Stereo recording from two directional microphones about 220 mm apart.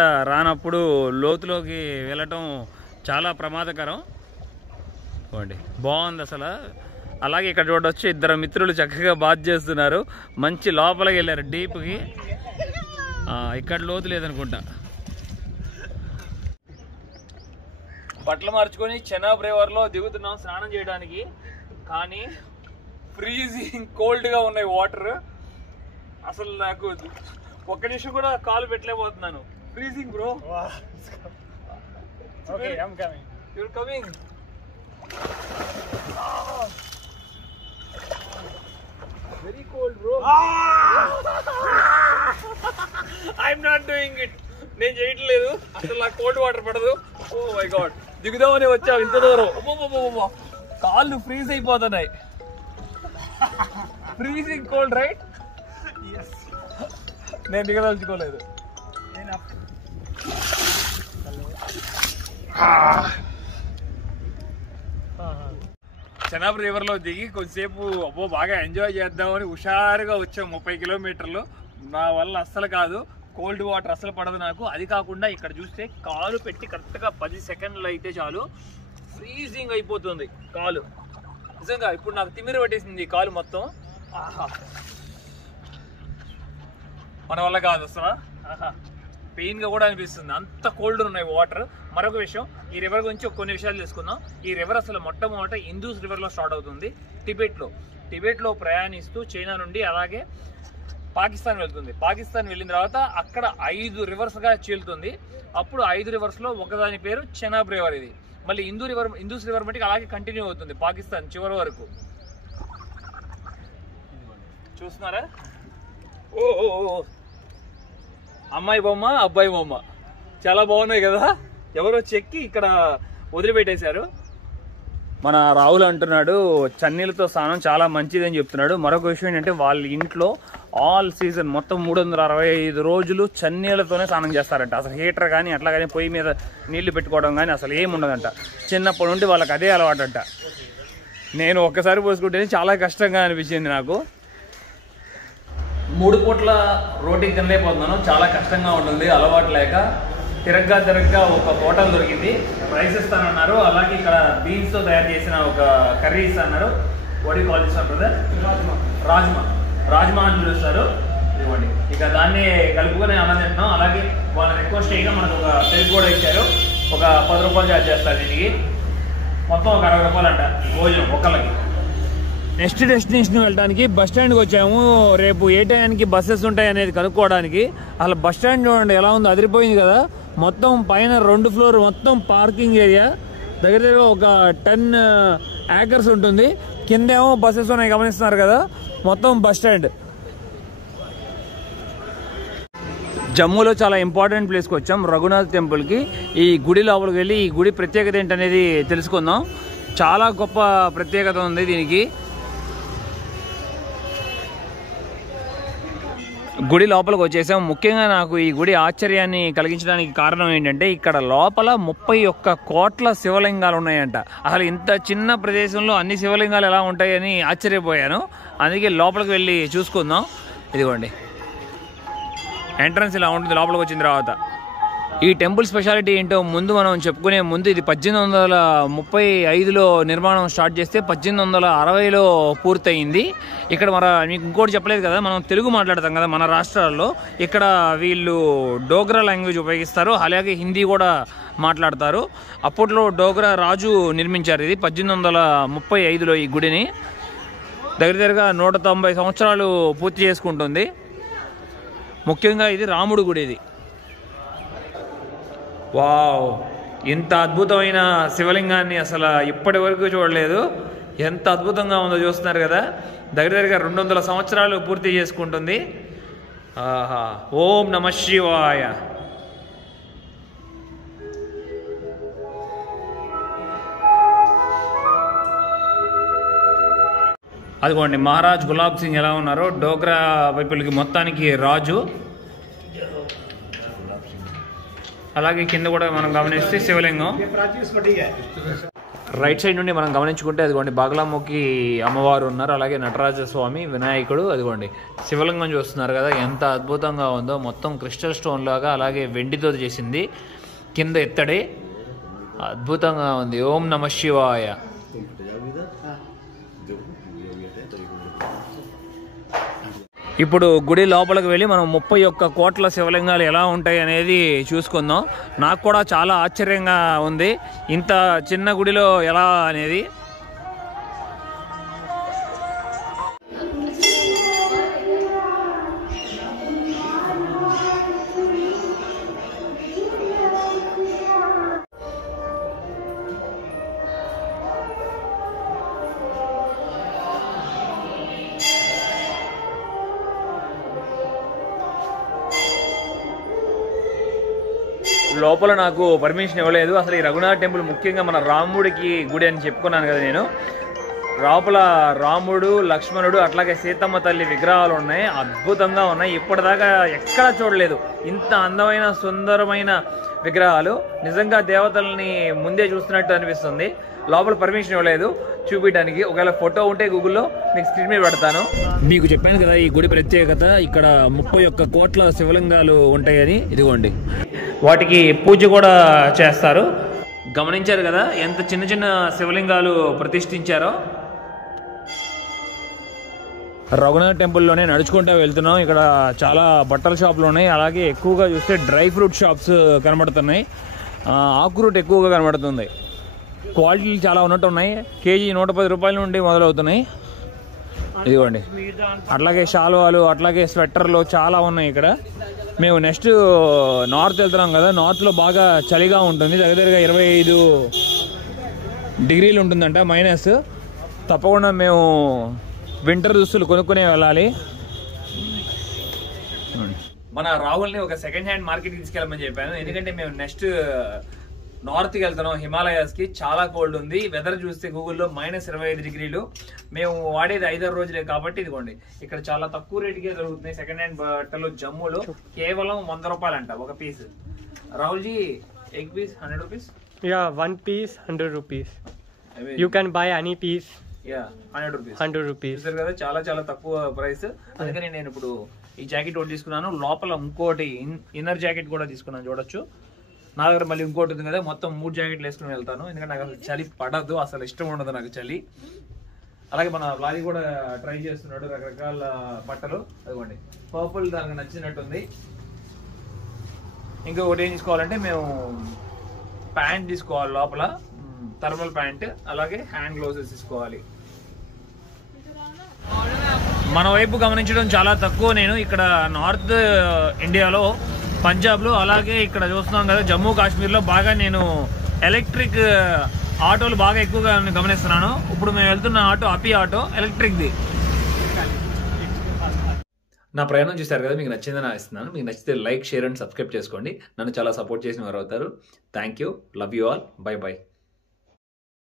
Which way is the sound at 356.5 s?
Centre (ahead or behind).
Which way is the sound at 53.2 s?
20° right (ahead or behind).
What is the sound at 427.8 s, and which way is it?
Speech, centre (ahead or behind).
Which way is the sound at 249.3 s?
Centre (ahead or behind).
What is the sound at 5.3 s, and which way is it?
Speech, 5° right (ahead or behind).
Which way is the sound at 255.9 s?
Centre (ahead or behind).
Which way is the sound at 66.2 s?
Centre (ahead or behind).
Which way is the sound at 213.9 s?
10° right (ahead or behind).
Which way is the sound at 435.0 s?
10° left (ahead or behind).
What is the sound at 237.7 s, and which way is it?
Speech, centre (ahead or behind).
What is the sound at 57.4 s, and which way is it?
Cowbell, 15° left (ahead or behind).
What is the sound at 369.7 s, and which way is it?
Speech, 40° left (ahead or behind).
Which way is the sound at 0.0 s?
5° right (ahead or behind).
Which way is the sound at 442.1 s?
5° right (ahead or behind).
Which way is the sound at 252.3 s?
10° right (ahead or behind).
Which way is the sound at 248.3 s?
40° left (ahead or behind).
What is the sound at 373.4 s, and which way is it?
Speech, 40° left (ahead or behind).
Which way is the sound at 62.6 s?
25° right (ahead or behind).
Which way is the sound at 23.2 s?
10° right (ahead or behind).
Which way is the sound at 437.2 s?
10° right (ahead or behind).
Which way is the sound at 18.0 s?
10° right (ahead or behind).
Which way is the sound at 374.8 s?
10° left (ahead or behind).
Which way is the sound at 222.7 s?
Centre (ahead or behind).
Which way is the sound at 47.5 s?
5° right (ahead or behind).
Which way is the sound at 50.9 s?
15° left (ahead or behind).